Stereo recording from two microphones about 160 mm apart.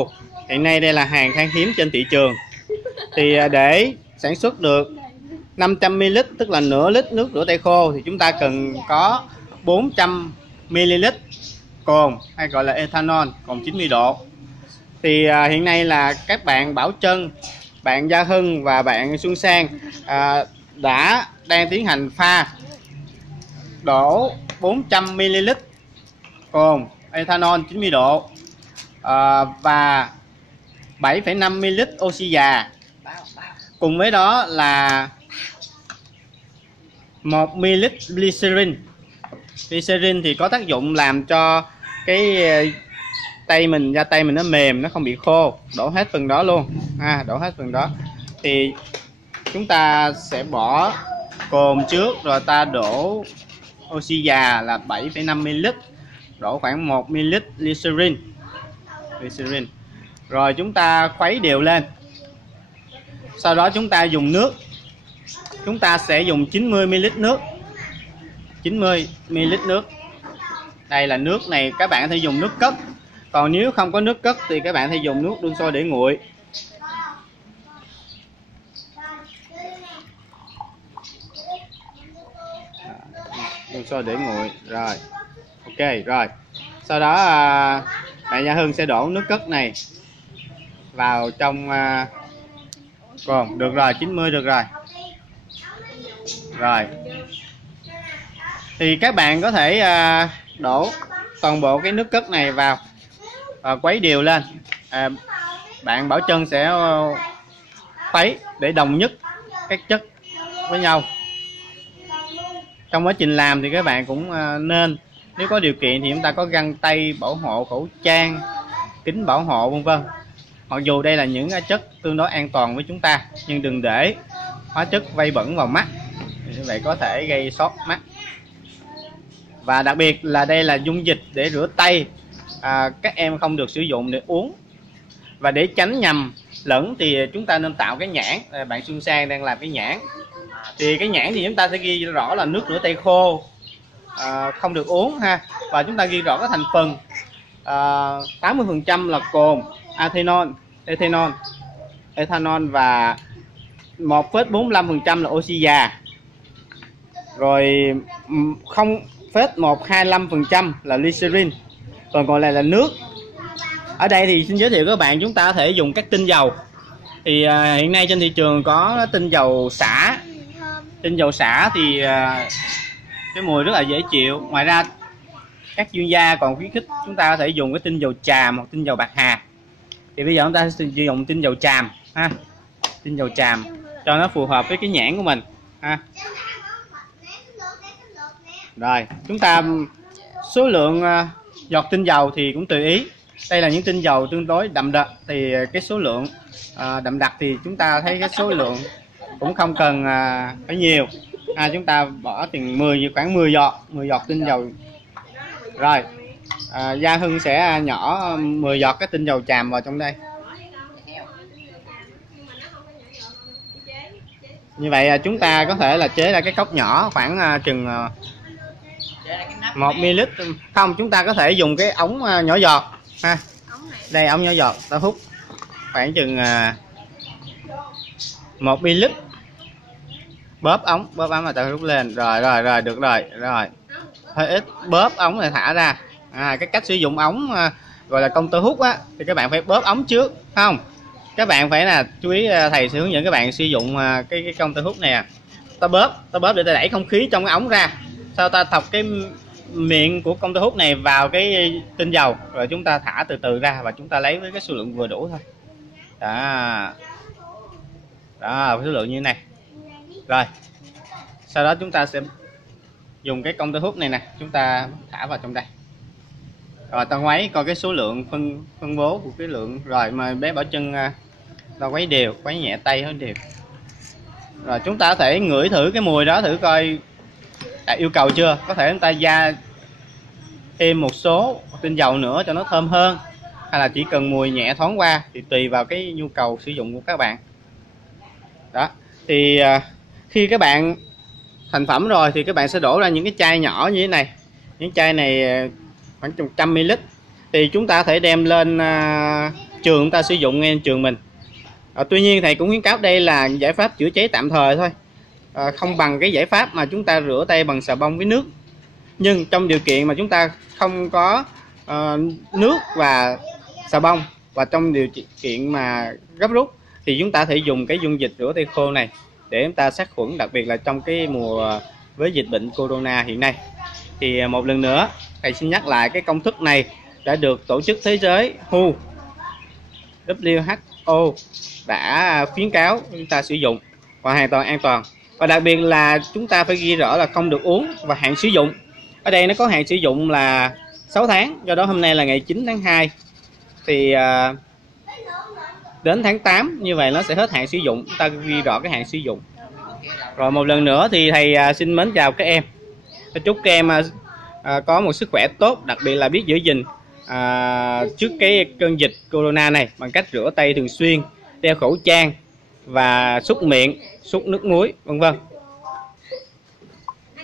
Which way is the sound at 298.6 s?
Centre (ahead or behind).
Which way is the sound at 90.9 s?
10° right (ahead or behind).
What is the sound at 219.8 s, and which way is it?
Speech, 5° right (ahead or behind).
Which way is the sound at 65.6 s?
10° right (ahead or behind).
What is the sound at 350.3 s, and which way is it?
Speech, centre (ahead or behind).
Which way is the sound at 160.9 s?
15° right (ahead or behind).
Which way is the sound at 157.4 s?
10° right (ahead or behind).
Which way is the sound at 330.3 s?
5° right (ahead or behind).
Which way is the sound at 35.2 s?
10° left (ahead or behind).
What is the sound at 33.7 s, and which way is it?
Speech, centre (ahead or behind).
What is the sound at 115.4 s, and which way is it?
Speech, 10° right (ahead or behind).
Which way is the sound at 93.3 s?
10° right (ahead or behind).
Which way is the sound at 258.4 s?
5° right (ahead or behind).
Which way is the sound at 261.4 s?
5° right (ahead or behind).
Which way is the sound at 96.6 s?
15° right (ahead or behind).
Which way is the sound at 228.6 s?
5° right (ahead or behind).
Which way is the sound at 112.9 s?
10° right (ahead or behind).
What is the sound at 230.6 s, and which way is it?
A man's voice, 5° right (ahead or behind).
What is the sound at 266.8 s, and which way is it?
Speech, centre (ahead or behind).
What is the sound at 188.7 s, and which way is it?
Speech, 5° right (ahead or behind).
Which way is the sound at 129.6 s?
10° right (ahead or behind).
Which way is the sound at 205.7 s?
10° right (ahead or behind).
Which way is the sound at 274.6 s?
5° right (ahead or behind).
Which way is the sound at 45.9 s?
5° right (ahead or behind).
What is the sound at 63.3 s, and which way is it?
Speech, 5° right (ahead or behind).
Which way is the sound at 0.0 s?
Centre (ahead or behind).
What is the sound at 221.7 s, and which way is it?
Speech, 15° left (ahead or behind).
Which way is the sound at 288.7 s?
5° right (ahead or behind).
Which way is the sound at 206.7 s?
5° right (ahead or behind).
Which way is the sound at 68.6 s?
5° right (ahead or behind).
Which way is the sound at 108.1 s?
10° right (ahead or behind).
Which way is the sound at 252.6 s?
5° right (ahead or behind).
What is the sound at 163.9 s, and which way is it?
Speech, 15° right (ahead or behind).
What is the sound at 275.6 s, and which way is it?
Speech, 5° right (ahead or behind).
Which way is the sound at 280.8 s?
5° right (ahead or behind).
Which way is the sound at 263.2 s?
5° right (ahead or behind).